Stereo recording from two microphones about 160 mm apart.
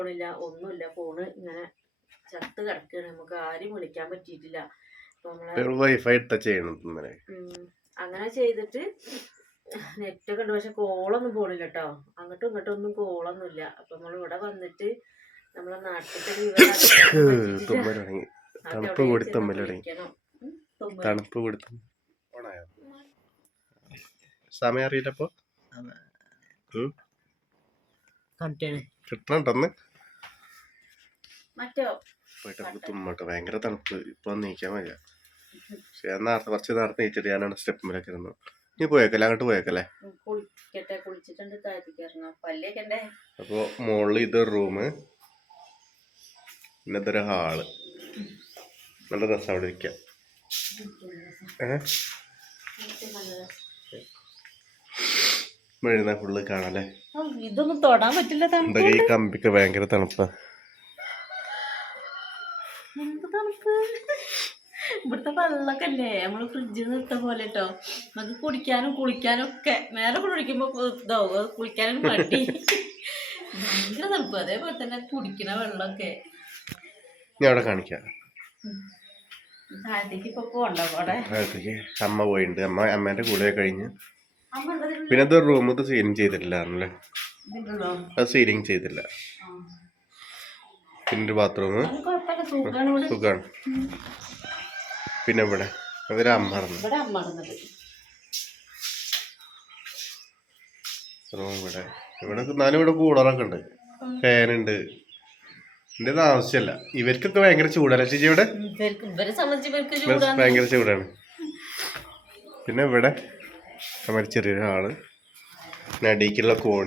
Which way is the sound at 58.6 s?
5° left (ahead or behind).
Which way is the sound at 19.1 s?
5° right (ahead or behind).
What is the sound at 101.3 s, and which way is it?
Speech, 5° right (ahead or behind).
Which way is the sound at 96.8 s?
25° left (ahead or behind).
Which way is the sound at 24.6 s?
5° right (ahead or behind).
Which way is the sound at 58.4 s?
45° right (ahead or behind).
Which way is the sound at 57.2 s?
20° right (ahead or behind).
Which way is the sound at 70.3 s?
Centre (ahead or behind).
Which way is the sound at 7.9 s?
15° left (ahead or behind).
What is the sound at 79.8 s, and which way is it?
Speech, 15° left (ahead or behind).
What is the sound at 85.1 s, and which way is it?
Speech, centre (ahead or behind).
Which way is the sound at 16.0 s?
Centre (ahead or behind).